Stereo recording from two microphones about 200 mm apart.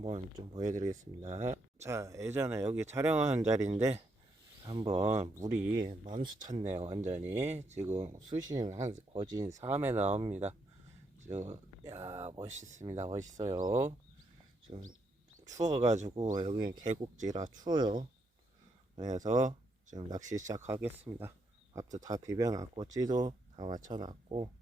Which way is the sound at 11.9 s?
15° right (ahead or behind).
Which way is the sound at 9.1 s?
20° right (ahead or behind).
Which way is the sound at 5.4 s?
15° right (ahead or behind).